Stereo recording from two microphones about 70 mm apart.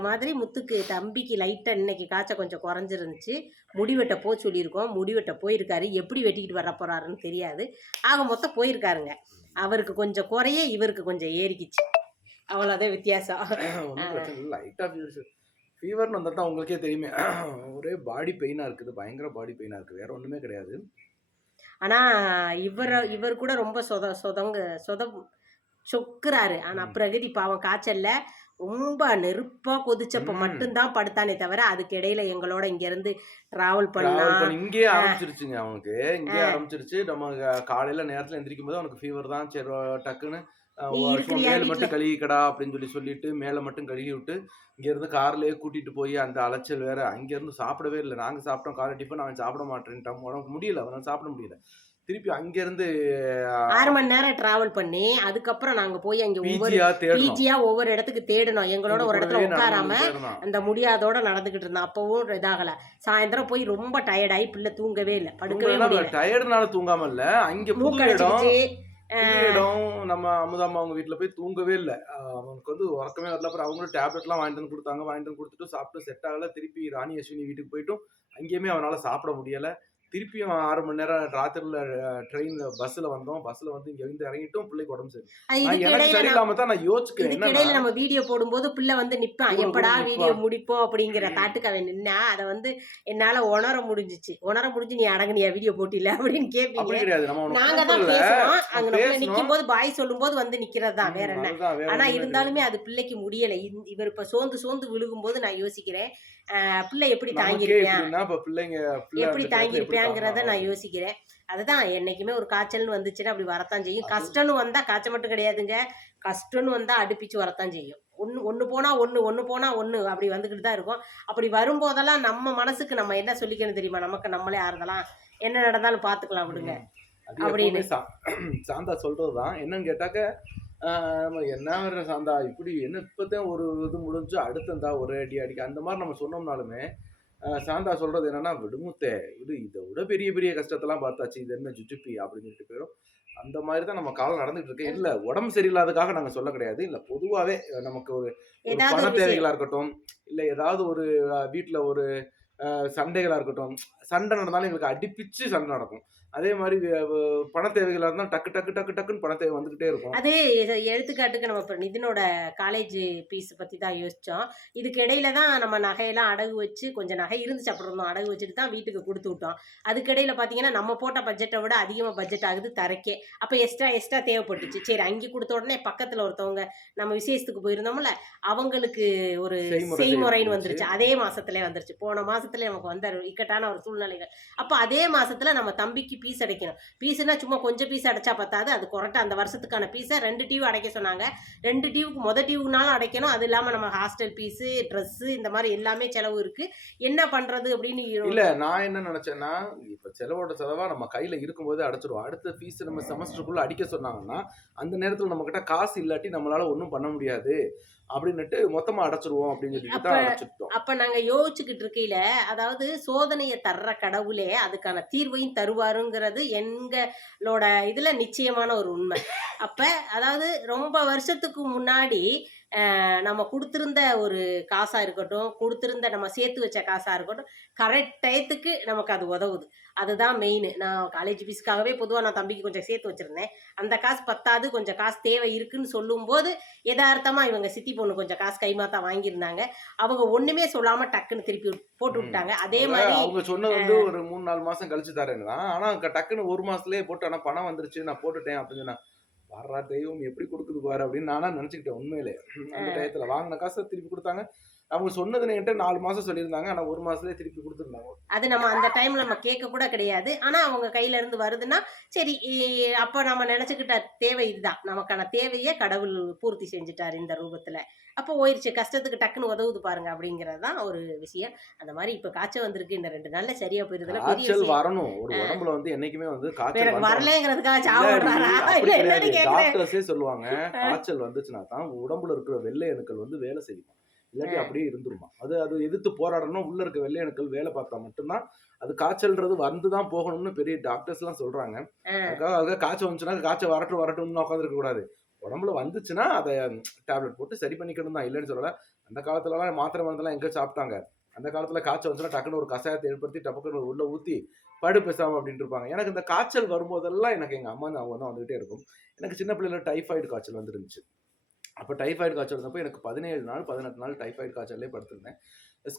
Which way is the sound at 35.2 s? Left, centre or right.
Left.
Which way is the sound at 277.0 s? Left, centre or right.
Right.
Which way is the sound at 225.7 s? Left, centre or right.
Right.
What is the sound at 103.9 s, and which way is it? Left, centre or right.
A woman's voice, right.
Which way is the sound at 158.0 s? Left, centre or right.
Left.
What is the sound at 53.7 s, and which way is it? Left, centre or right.
A woman's voice, right.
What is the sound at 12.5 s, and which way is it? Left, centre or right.
A woman's voice, right.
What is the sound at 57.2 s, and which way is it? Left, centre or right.
A woman's voice, right.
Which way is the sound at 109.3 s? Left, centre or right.
Right.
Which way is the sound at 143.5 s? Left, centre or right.
Centre.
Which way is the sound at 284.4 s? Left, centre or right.
Right.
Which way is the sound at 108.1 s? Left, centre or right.
Left.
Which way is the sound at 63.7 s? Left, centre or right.
Right.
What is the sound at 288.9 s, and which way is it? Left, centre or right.
Speech, left.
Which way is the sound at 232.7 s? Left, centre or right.
Right.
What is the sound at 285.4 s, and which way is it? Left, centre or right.
Speech, centre.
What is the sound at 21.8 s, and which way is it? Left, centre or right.
Speech, right.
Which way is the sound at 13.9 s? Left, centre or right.
Right.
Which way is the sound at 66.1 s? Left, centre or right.
Left.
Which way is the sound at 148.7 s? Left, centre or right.
Right.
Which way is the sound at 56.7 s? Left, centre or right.
Left.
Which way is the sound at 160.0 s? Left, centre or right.
Right.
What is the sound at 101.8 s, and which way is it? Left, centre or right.
A woman's voice, right.